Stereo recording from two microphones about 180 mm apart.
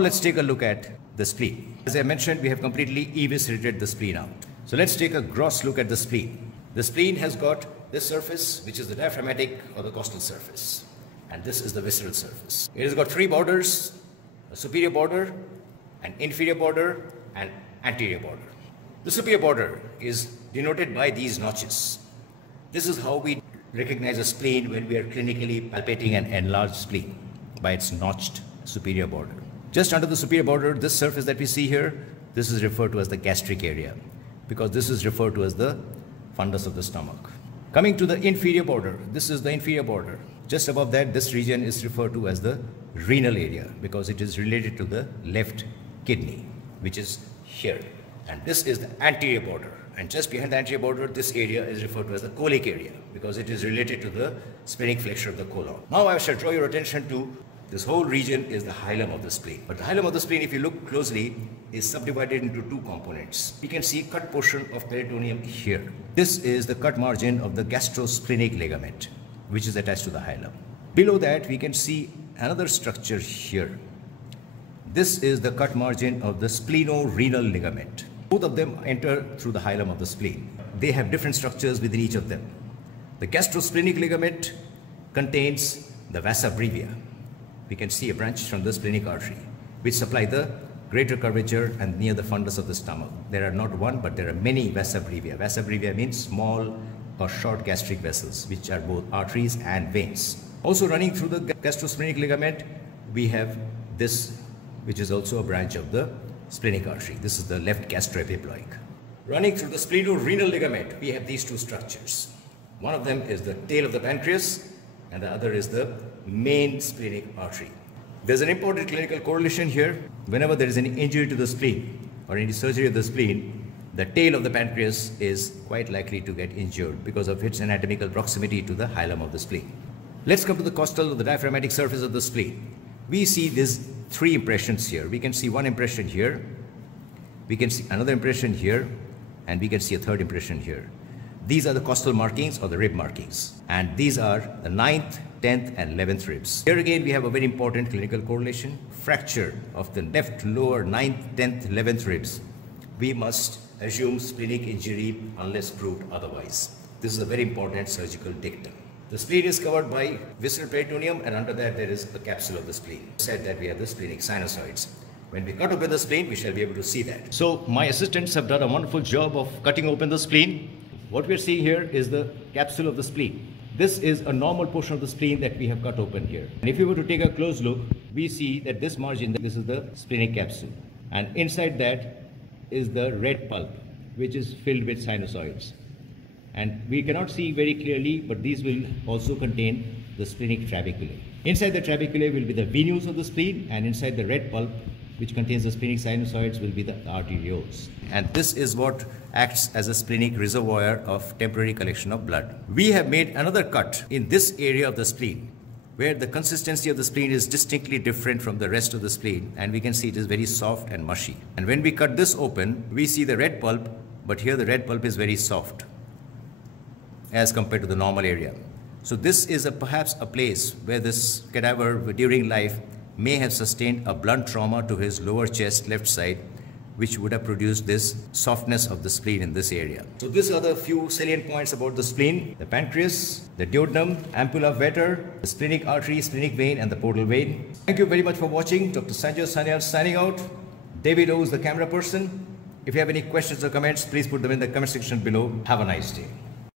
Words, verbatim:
Let's take a look at the spleen. As I mentioned, we have completely eviscerated the spleen out. So let's take a gross look at the spleen. The spleen has got this surface, which is the diaphragmatic or the costal surface. And this is the visceral surface. It has got three borders, a superior border, an inferior border, and anterior border. The superior border is denoted by these notches. This is how we recognize a spleen when we are clinically palpating an enlarged spleen, by its notched superior border. Just under the superior border, this surface that we see here, this is referred to as the gastric area, because this is referred to as the fundus of the stomach. Coming to the inferior border, this is the inferior border. Just above that, this region is referred to as the renal area, because it is related to the left kidney, which is here. And this is the anterior border. And just behind the anterior border, this area is referred to as the colic area, because it is related to the splenic flexure of the colon. Now I shall draw your attention to this whole region is the hilum of the spleen. But the hilum of the spleen, if you look closely, is subdivided into two components. You can see cut portion of peritoneum here. This is the cut margin of the gastrosplenic ligament, which is attached to the hilum. Below that, we can see another structure here. This is the cut margin of the spleno-renal ligament. Both of them enter through the hilum of the spleen. They have different structures within each of them. The gastrosplenic ligament contains the vasa brevia. We can see a branch from the splenic artery, which supply the greater curvature and near the fundus of the stomach. There are not one, but there are many vasa brevia. Vasa brevia means small or short gastric vessels, which are both arteries and veins. Also running through the gastrosplenic ligament, we have this, which is also a branch of the splenic artery. This is the left gastroepiploic. Running through the spleno-renal ligament, we have these two structures. One of them is the tail of the pancreas, and the other is the main splenic artery. There's an important clinical correlation here. Whenever there is any injury to the spleen or any surgery of the spleen, the tail of the pancreas is quite likely to get injured because of its anatomical proximity to the hilum of the spleen. Let's come to the costal or the diaphragmatic surface of the spleen. We see these three impressions here. We can see one impression here, we can see another impression here, and we can see a third impression here. These are the costal markings or the rib markings, and these are the ninth, tenth, and eleventh ribs. Here again we have a very important clinical correlation. Fracture of the left lower ninth, tenth, eleventh ribs. We must assume splenic injury unless proved otherwise. This is a very important surgical dictum. The spleen is covered by visceral peritoneum, and under that there is the capsule of the spleen. I said that we have the splenic sinusoids. When we cut open the spleen, we shall be able to see that. So my assistants have done a wonderful job of cutting open the spleen. What we are seeing here is the capsule of the spleen. This is a normal portion of the spleen that we have cut open here. And if you were to take a close look, we see that this margin, this is the splenic capsule. And inside that is the red pulp, which is filled with sinusoids. And we cannot see very clearly, but these will also contain the splenic trabeculae. Inside the trabeculae will be the venules of the spleen, and inside the red pulp, which contains the splenic sinusoids, will be the arterioles. And this is what acts as a splenic reservoir of temporary collection of blood. We have made another cut in this area of the spleen, where the consistency of the spleen is distinctly different from the rest of the spleen, and we can see it is very soft and mushy. And when we cut this open, we see the red pulp, but here the red pulp is very soft as compared to the normal area. So this is a, perhaps a place where this cadaver during life may have sustained a blunt trauma to his lower chest left side, which would have produced this softness of the spleen in this area. So these are the few salient points about the spleen: the pancreas, the duodenum, ampulla veter, the splenic artery, splenic vein, and the portal vein. Thank you very much for watching. Doctor Sanjay Sanyal signing out. David O is the camera person. If you have any questions or comments, please put them in the comment section below. Have a nice day.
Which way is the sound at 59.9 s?
60° left (ahead or behind).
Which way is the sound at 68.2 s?
60° left (ahead or behind).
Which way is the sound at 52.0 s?
65° left (ahead or behind).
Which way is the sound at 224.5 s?
65° left (ahead or behind).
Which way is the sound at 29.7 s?
65° left (ahead or behind).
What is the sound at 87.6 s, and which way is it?
A man's voice, 60° left (ahead or behind).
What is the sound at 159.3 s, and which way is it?
A man's voice, 60° left (ahead or behind).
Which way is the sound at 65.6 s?
60° left (ahead or behind).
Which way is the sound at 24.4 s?
60° left (ahead or behind).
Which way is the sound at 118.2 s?
60° left (ahead or behind).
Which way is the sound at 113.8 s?
60° left (ahead or behind).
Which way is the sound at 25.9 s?
65° left (ahead or behind).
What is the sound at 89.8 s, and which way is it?
A man's voice, 60° left (ahead or behind).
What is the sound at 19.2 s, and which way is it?
A man's voice, 65° left (ahead or behind).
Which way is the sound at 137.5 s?
60° left (ahead or behind).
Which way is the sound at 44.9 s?
65° left (ahead or behind).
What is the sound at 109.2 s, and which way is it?
A man's voice, 55° left (ahead or behind).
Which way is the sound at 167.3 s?
45° left (ahead or behind).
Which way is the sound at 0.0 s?
60° left (ahead or behind).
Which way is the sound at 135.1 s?
60° left (ahead or behind).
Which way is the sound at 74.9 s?
60° left (ahead or behind).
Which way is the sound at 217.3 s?
65° left (ahead or behind).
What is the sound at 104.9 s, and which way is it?
A man's voice, 60° left (ahead or behind).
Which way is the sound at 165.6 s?
60° left (ahead or behind).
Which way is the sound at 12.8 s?
65° left (ahead or behind).